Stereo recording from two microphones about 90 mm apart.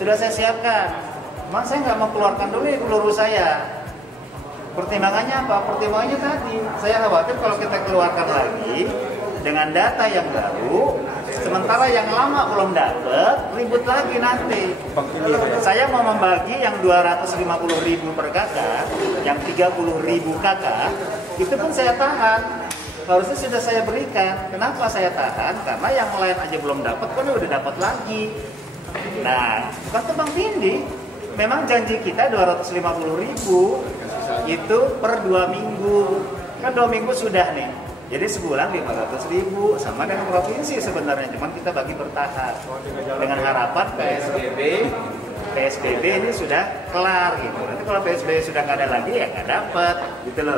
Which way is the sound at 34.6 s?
20° right (ahead or behind).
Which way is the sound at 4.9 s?
25° right (ahead or behind).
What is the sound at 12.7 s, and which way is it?
Speech, 25° right (ahead or behind).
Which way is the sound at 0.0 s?
25° right (ahead or behind).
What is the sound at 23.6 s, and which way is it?
A woman's voice, 25° right (ahead or behind).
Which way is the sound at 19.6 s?
25° right (ahead or behind).